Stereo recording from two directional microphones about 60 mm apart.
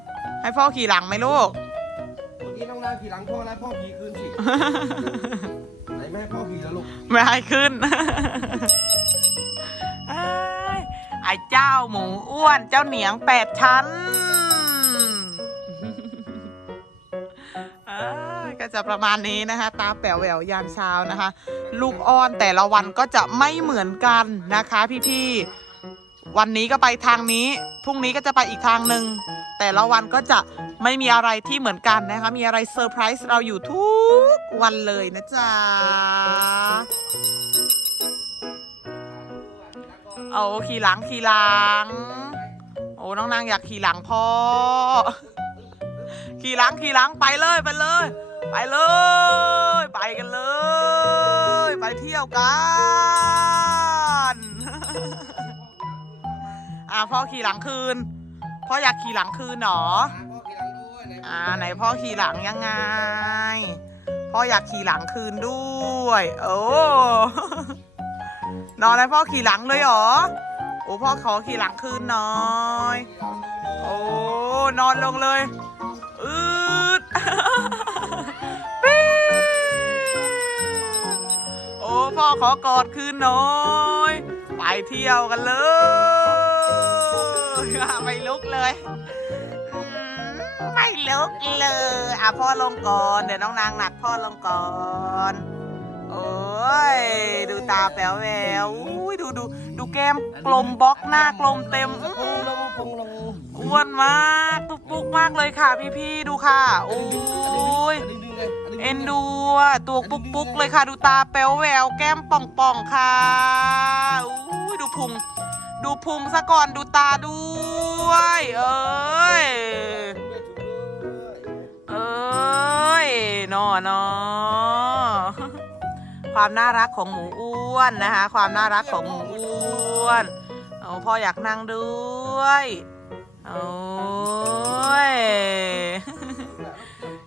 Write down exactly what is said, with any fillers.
ให้พ่อขี่หลังไหมลูกเมื่อกี้น้องนางขี่หลังพ่อแล้วพ่อขี่ขึ้นสิไหนแม่พ่อขี่แล้วลูกไม่ให้ขึ้นไอ้เจ้าหมูอ้วนเจ้าเหนียงแปดชั้นก็จะประมาณนี้นะคะตาแป๋วแหวยามเช้านะคะลูกอ้อนแต่ละวันก็จะไม่เหมือนกันนะคะพี่ๆวันนี้ก็ไปทางนี้พรุ่งนี้ก็จะไปอีกทางหนึ่งแต่ละวันก็จะไม่มีอะไรที่เหมือนกันนะคะมีอะไรเซอร์ไพรส์เราอยู่ทุกวันเลยนะจ๊ะเอาขี่หลังขี่หลังโอ้น้องนางอยากขี่หลังพ่อขี่หลังขี่หลังไปเลยไปเลยไปเลยไปกันเลยไปเที่ยวกันอ่าพ่อขี่หลังคืนพ่ออยากขี่หลังคืนหรออ่าไหนพ่อขี่หลังยังไงพ่ออยากขี่หลังคืนด้วยโอ้นอนให้พ่อขี่หลังเลยหรอโอ้พ่อขอขี่หลังคืนหน่อยโอ้นอนลงเลยอืดโอ้พ่อขอกอดคืนหน่อยไปเที่ยวกันเลยไม่ลุกเลยไม่ลุกเลยอ่ะพ่อลงก่อนเดี๋ยวน้องนางหนักพ่อลงก่อนโอ้ยดูตาแป๋วแหววอุ้ยดูดูดูแก้มกลมบล็อกหน้ากลมเต็มอ้วนมากตุ๊กปุ๊กมากเลยค่ะพี่ๆดูค่ะโอ้ยเอ็นดูตัวปุ๊กปุ๊กเลยค่ะดูตาแป๋วแหววแก้มป่องป่องค่ะอุ้ยดูพุงดูพุงซะก่อนดูตาด้วยเอ้ยเอ้ยนอนอความน่ารักของหมูอ้วนนะคะความน่ารักของหมูอ้วนโอ้พ่ออยากนั่งด้วยโอ้ย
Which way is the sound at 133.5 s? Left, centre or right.
Centre.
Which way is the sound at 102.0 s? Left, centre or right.
Left.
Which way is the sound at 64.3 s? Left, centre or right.
Left.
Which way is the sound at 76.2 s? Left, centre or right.
Left.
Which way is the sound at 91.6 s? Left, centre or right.
Left.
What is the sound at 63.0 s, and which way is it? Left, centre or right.
Music, left.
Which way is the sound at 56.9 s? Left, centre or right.
Left.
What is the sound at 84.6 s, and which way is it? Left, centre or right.
Music, left.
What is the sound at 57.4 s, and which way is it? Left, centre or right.
A woman's voice, left.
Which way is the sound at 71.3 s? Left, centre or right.
Left.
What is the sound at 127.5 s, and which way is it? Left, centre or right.
Speech, centre.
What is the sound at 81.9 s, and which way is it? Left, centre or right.
Music, centre.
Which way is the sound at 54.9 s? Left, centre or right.
Left.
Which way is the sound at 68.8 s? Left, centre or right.
Left.